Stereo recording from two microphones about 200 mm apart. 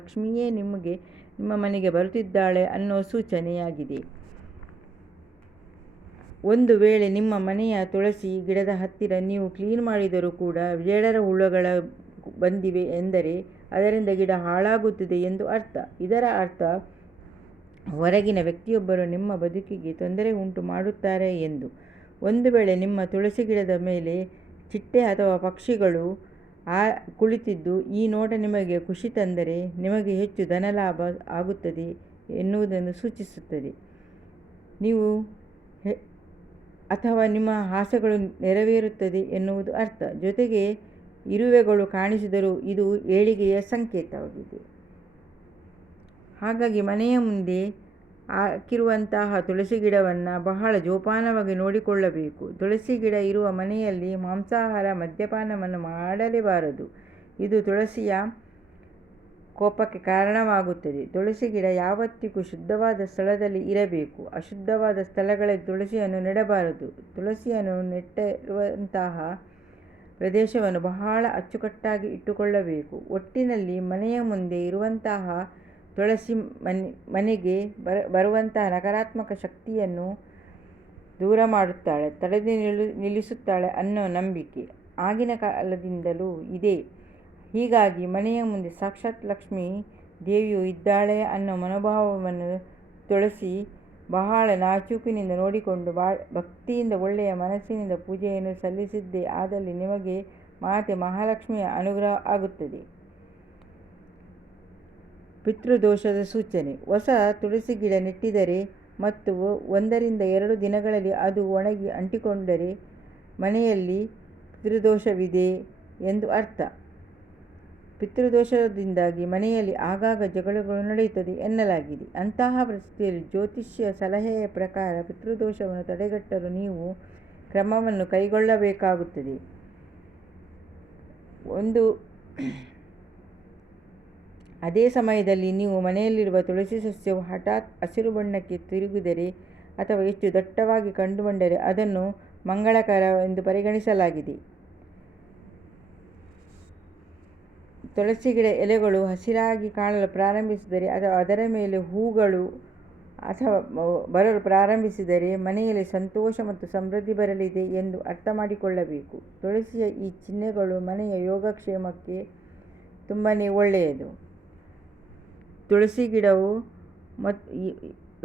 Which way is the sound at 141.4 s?
65° right (ahead or behind).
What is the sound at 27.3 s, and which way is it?
Speech, 30° left (ahead or behind).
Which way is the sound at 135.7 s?
Centre (ahead or behind).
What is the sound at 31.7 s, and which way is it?
Speech, 30° left (ahead or behind).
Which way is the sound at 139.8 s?
60° right (ahead or behind).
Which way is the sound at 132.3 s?
Centre (ahead or behind).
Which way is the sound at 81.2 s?
5° right (ahead or behind).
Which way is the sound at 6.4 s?
Centre (ahead or behind).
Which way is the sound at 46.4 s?
5° right (ahead or behind).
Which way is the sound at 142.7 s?
60° right (ahead or behind).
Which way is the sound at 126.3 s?
10° right (ahead or behind).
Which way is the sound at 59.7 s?
5° right (ahead or behind).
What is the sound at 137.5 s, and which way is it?
Speech, 5° right (ahead or behind).